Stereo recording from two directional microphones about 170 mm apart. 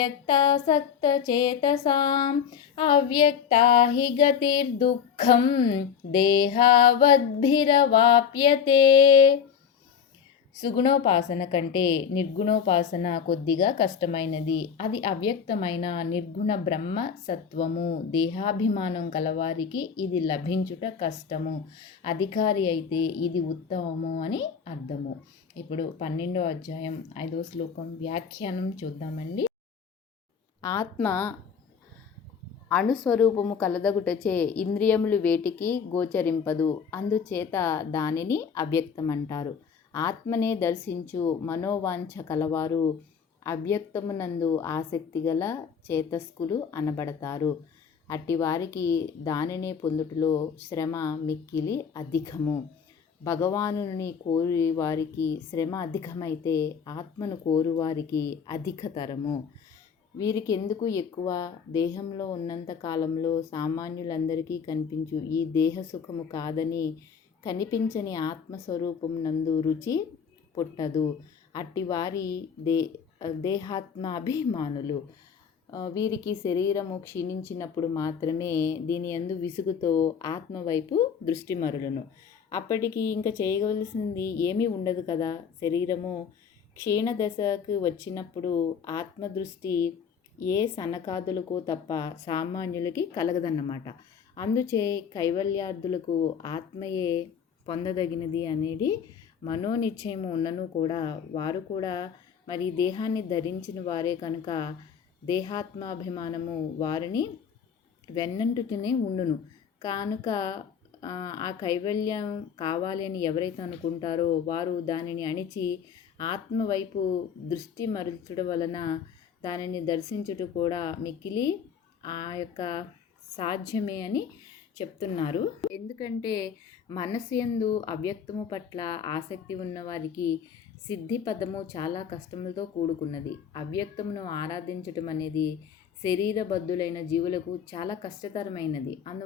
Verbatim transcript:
व्यक्तासक्तचेतसाम् अव्यक्ता हि गतिर्दुःखं దేహావద్భిరవాప్యతే. సుగుణోపాసన కంటే నిర్గుణోపాసన కొద్దిగా కష్టమైనది. అది అవ్యక్తమైన నిర్గుణ బ్రహ్మ సత్వము. దేహాభిమానం కలవారికి ఇది లభించుట కష్టము. అధికారి అయితే ఇది ఉత్తమము అని అర్థము. ఇప్పుడు పన్నెండో అధ్యాయం ఐదో శ్లోకం వ్యాఖ్యానం చూద్దామండి. ఆత్మ అణుస్వరూపము కలదగుటచే ఇంద్రియములు వేటికి గోచరింపదు. అందుచేత దానిని అవ్యక్తమంటారు. ఆత్మనే దర్శించు మనోవాంఛ కలవారు అవ్యక్తమునందు ఆసక్తి గల చేతస్కులు అనబడతారు. అట్టి వారికి దానిని పొందుటలో శ్రమ మిక్కిలి అధికము. భగవానుని కోరి వారికి శ్రమ అధికమైతే ఆత్మను కోరువారికి అధికతరము. వీరికి ఎందుకు ఎక్కువ? దేహంలో ఉన్నంత కాలంలో సామాన్యులందరికీ కనిపించు ఈ దేహ సుఖము కాదని కనిపించని ఆత్మస్వరూపం నందు రుచి పుట్టదు. అట్టివారి దే దేహాత్మాభిమానులు. వీరికి శరీరము క్షీణించినప్పుడు మాత్రమే దీని యందు విసుగుతో ఆత్మ వైపు దృష్టి మరలును. అప్పటికి ఇంకా చేయవలసింది ఏమీ ఉండదు కదా. శరీరము క్షీణ దశకు వచ్చినప్పుడు ఆత్మదృష్టి ఏ సనకాదులకు తప్ప సామాన్యులకి కలగదన్నమాట. అందుచే కైవల్యార్థులకు ఆత్మయే పొందదగినది అనేది మనోనిశ్చయము ఉన్నను కూడా వారు కూడా మరి దేహాన్ని ధరించిన వారే కనుక దేహాత్మాభిమానము వారిని వెన్నంటుతూనే ఉండును. కనుక ఆ కైవల్యం కావాలి అని ఎవరైతే అనుకుంటారో వారు దానిని అణిచి ఆత్మ వైపు దృష్టి మరల్చడం వలన దానిని దర్శించుట కూడా మిక్కిలి ఆ యొక్క సాధ్యమే అని చెప్తున్నారు. ఎందుకంటే మనసు యందు అవ్యక్తము పట్ల ఆసక్తి ఉన్నవారికి సిద్ధి పదము చాలా కష్టములతో కూడుకున్నది. అవ్యక్తమును ఆరాధించటం అనేది శరీరబద్ధులైన జీవులకు చాలా కష్టతరమైనది. అందు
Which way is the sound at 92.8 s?
20° left (ahead or behind).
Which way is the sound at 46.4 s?
15° left (ahead or behind).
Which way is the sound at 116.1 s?
25° left (ahead or behind).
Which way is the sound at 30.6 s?
20° left (ahead or behind).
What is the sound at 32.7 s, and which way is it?
A woman's voice, 5° left (ahead or behind).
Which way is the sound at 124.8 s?
30° left (ahead or behind).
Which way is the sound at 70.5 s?
20° left (ahead or behind).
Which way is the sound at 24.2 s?
30° left (ahead or behind).